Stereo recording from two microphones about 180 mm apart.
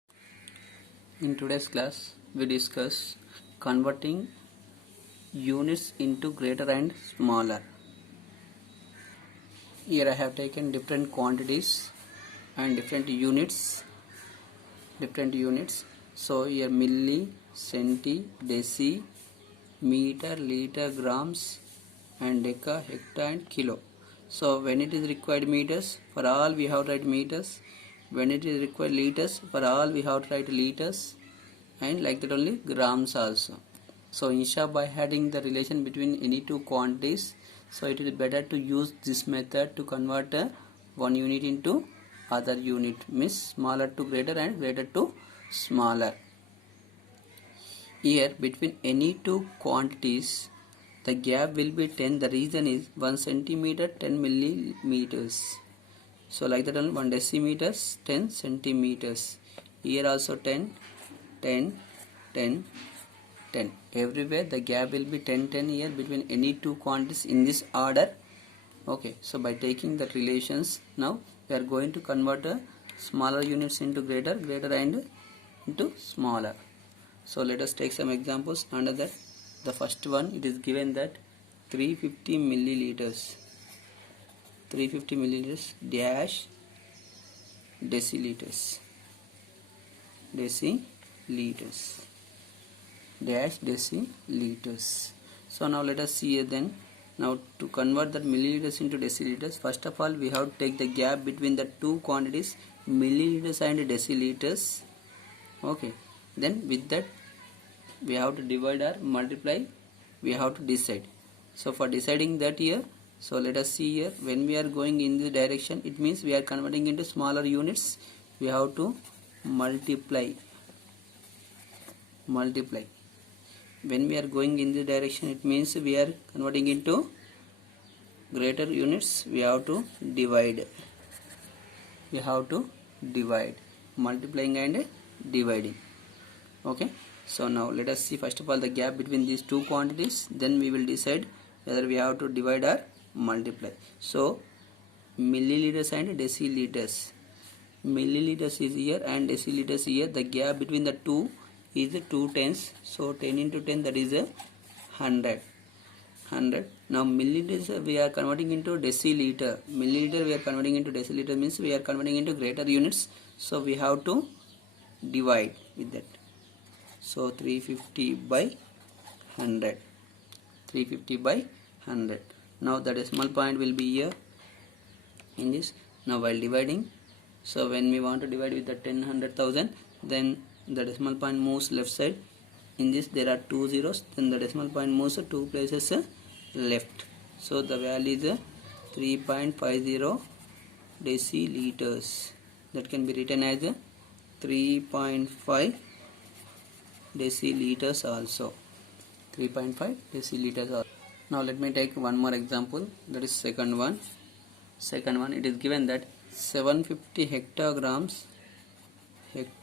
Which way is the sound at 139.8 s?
20° right (ahead or behind).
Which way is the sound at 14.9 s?
20° right (ahead or behind).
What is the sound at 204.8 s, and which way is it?
Speech, 15° right (ahead or behind).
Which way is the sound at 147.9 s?
25° right (ahead or behind).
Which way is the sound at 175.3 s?
35° right (ahead or behind).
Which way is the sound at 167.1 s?
40° right (ahead or behind).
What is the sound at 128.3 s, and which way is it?
Speech, 30° right (ahead or behind).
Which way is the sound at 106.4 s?
25° right (ahead or behind).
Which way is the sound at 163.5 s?
30° right (ahead or behind).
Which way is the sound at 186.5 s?
35° right (ahead or behind).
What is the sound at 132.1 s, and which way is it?
Speech, 25° right (ahead or behind).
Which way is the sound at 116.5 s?
25° right (ahead or behind).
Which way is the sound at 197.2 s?
40° right (ahead or behind).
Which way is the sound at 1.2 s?
15° right (ahead or behind).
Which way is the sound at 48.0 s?
25° right (ahead or behind).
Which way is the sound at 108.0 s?
25° right (ahead or behind).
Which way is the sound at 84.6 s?
35° right (ahead or behind).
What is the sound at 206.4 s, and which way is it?
Speech, 20° right (ahead or behind).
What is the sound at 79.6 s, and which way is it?
Speech, 25° right (ahead or behind).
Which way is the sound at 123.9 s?
30° right (ahead or behind).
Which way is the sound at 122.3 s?
25° right (ahead or behind).